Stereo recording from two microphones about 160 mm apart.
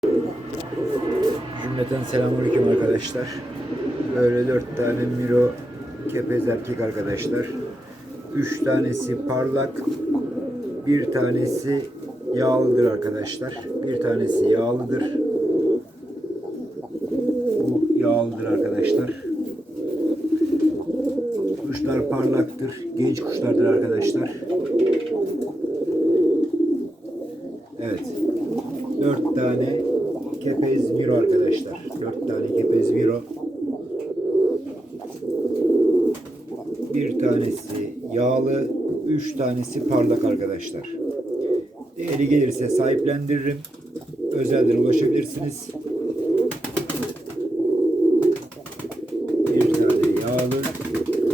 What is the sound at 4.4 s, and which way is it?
Speech, 15° right (ahead or behind).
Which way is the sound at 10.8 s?
25° right (ahead or behind).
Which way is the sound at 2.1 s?
25° right (ahead or behind).